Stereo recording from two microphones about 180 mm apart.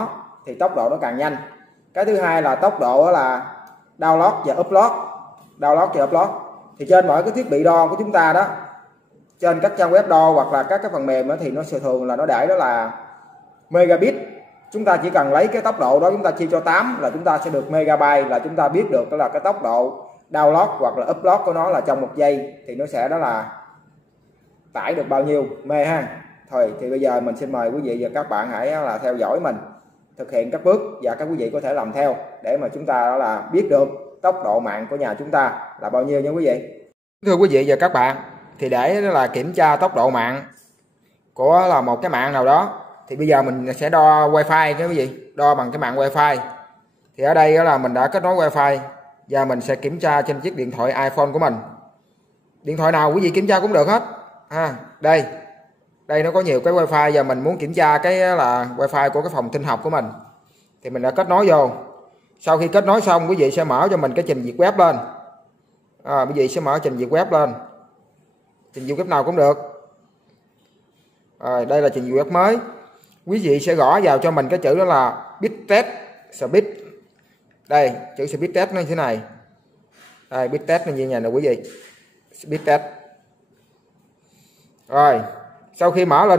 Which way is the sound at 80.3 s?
Centre (ahead or behind).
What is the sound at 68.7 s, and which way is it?
Speech, 5° right (ahead or behind).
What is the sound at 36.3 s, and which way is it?
Speech, centre (ahead or behind).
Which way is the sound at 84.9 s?
5° right (ahead or behind).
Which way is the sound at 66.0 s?
5° right (ahead or behind).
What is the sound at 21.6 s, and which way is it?
Speech, 15° right (ahead or behind).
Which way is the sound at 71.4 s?
5° right (ahead or behind).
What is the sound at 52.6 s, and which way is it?
A man's voice, 5° left (ahead or behind).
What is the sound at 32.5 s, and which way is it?
Speech, 15° right (ahead or behind).